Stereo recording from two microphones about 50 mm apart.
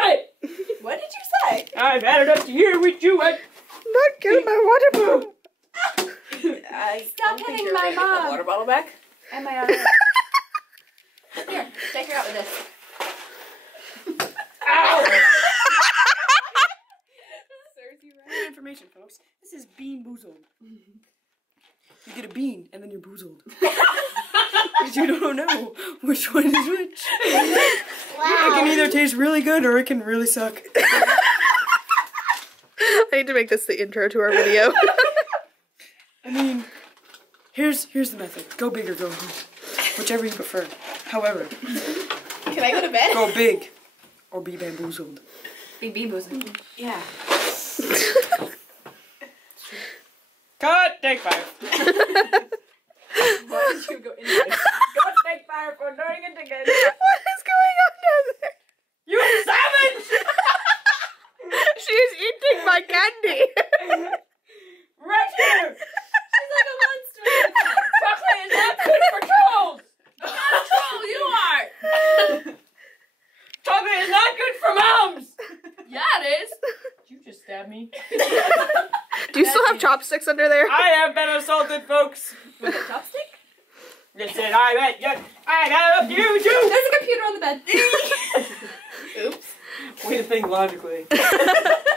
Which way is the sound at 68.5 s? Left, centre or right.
Centre.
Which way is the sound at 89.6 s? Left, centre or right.
Centre.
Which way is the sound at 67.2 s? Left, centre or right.
Centre.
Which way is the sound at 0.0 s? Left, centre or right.
Centre.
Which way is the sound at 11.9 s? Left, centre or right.
Centre.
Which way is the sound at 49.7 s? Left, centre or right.
Centre.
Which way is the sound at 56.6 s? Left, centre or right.
Centre.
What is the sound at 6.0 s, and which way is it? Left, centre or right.
Slap, centre.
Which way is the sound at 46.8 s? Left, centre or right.
Centre.